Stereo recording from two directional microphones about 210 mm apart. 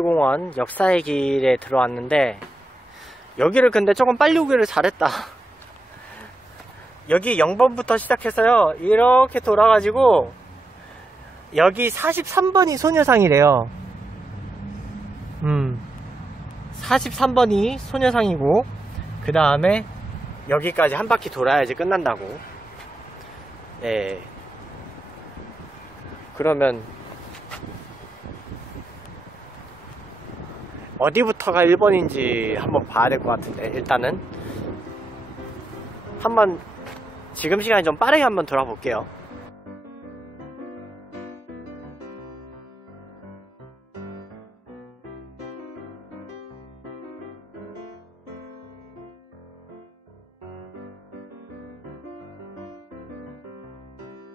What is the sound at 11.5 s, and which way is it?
Speech, 5° right (ahead or behind).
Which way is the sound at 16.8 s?
Centre (ahead or behind).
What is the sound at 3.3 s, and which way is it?
Speech, 5° left (ahead or behind).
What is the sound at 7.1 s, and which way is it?
Speech, 5° left (ahead or behind).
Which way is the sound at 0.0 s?
5° left (ahead or behind).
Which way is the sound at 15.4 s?
5° right (ahead or behind).